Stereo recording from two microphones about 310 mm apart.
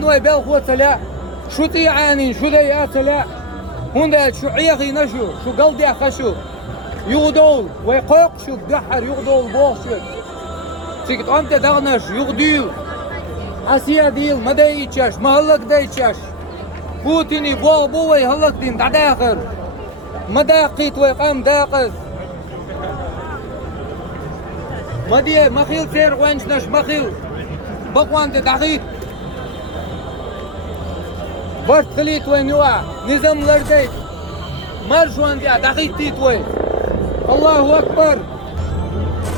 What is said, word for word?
نوع بأخوة لا شو تيعاني شو ذيات لا هنا شو عيغي نشو شو قلدي خشو يغدول ويقوق شو بحر يغدول بوشو تيجي أنت دغنش يغديل أسيا ديل ما دايتشاش ما هلك دايتشاش بوتيني بو بوي هلك دين داخل ما داقيت ويقام داقس ما دي ما خيل سير وينشنش ما خيل بقوا أنت دقيق برد خليت وين يوع نظام لرديت مرجوان دي دقيق تيت وين الله أكبر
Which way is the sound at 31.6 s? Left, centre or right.
Centre.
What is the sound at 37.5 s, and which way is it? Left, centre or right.
A man's voice, centre.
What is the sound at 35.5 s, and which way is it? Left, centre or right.
A man's voice, centre.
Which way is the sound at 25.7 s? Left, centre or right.
Centre.